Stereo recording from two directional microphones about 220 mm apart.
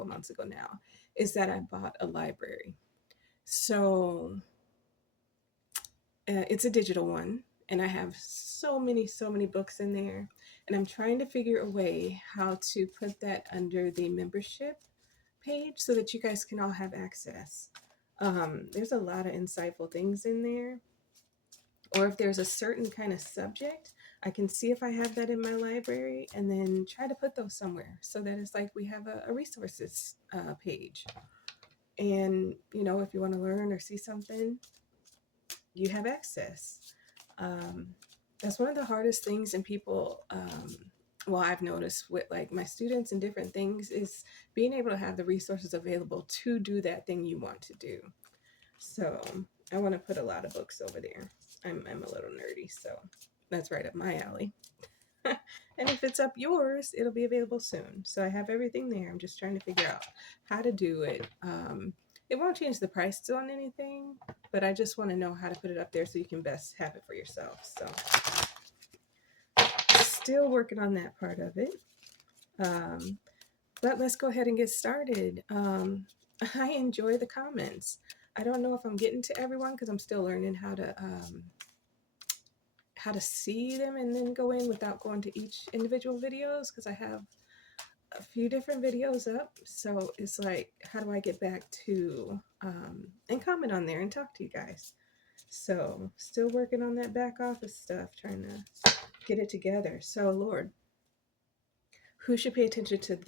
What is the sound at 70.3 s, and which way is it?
Speech, 55° left (ahead or behind).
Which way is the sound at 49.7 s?
55° left (ahead or behind).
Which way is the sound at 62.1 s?
55° left (ahead or behind).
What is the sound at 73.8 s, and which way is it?
Speech, 55° left (ahead or behind).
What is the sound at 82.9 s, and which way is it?
Speech, 55° left (ahead or behind).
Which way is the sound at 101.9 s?
55° left (ahead or behind).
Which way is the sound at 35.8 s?
55° left (ahead or behind).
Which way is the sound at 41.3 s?
55° left (ahead or behind).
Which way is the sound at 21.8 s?
50° left (ahead or behind).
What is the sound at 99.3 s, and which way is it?
Speech, 50° left (ahead or behind).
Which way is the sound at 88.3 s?
55° left (ahead or behind).